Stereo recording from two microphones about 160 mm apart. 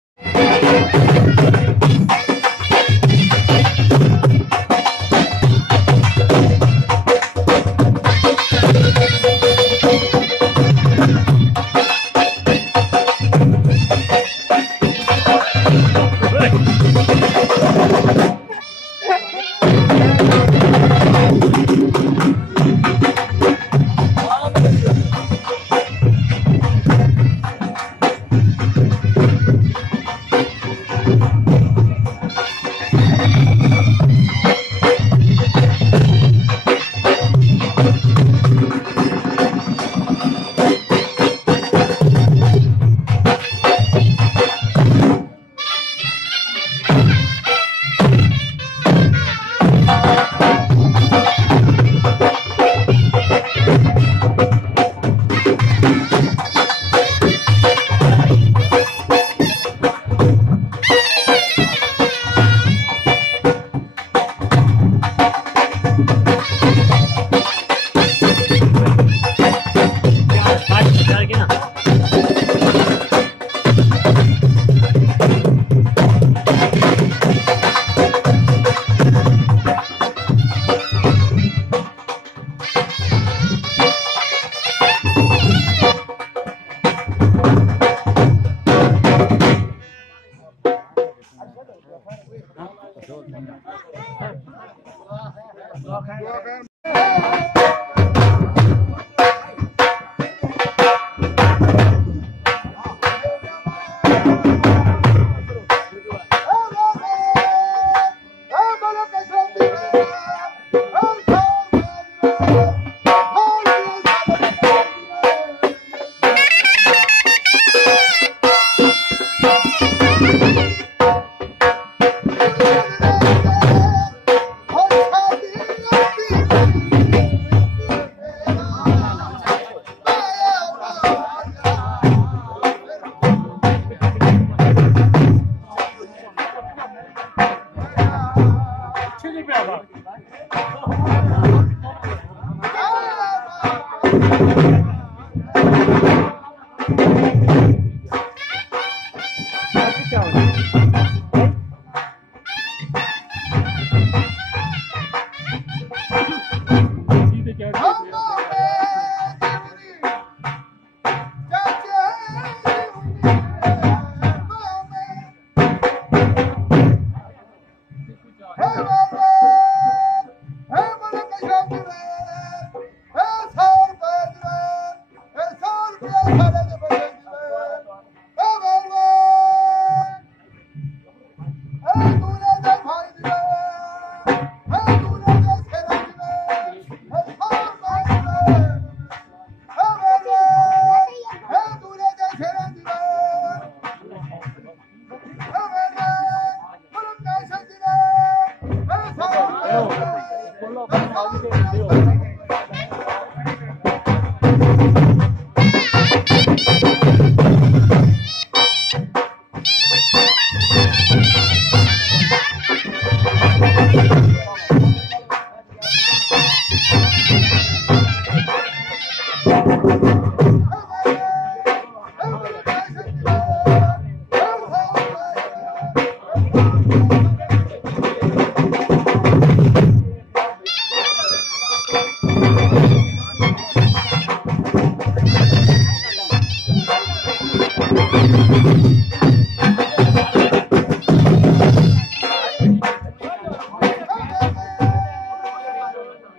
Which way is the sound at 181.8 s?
5° left (ahead or behind).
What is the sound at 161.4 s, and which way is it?
Music, 5° left (ahead or behind).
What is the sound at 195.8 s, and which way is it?
Music, 30° left (ahead or behind).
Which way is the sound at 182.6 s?
10° left (ahead or behind).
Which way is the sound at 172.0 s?
30° left (ahead or behind).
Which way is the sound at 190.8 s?
20° left (ahead or behind).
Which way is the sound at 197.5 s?
10° left (ahead or behind).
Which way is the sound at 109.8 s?
5° right (ahead or behind).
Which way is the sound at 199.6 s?
10° left (ahead or behind).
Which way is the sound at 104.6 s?
15° right (ahead or behind).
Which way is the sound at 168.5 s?
Centre (ahead or behind).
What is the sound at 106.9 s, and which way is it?
Music, 10° right (ahead or behind).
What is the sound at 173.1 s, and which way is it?
Music, centre (ahead or behind).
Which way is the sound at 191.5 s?
Centre (ahead or behind).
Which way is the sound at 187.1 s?
Centre (ahead or behind).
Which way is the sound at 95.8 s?
5° right (ahead or behind).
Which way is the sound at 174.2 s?
30° left (ahead or behind).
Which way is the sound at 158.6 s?
Centre (ahead or behind).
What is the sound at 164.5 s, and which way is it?
Music, 5° left (ahead or behind).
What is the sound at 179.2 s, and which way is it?
Music, 5° left (ahead or behind).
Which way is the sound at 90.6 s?
35° right (ahead or behind).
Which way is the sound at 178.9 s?
10° left (ahead or behind).